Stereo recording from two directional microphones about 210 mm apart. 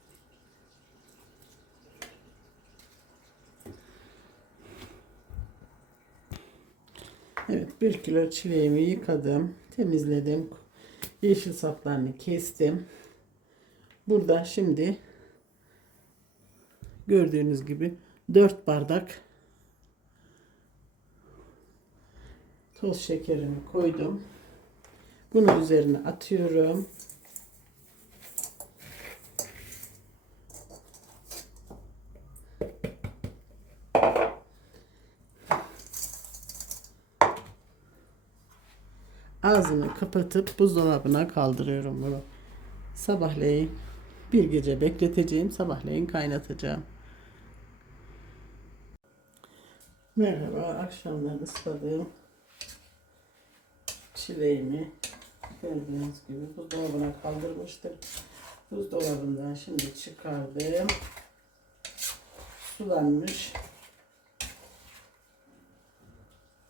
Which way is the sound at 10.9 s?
55° right (ahead or behind).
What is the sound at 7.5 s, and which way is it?
Speech, 55° right (ahead or behind).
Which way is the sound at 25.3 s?
55° right (ahead or behind).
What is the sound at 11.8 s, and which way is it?
Speech, 55° right (ahead or behind).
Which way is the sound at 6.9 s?
35° right (ahead or behind).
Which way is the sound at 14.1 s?
55° right (ahead or behind).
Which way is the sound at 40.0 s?
60° right (ahead or behind).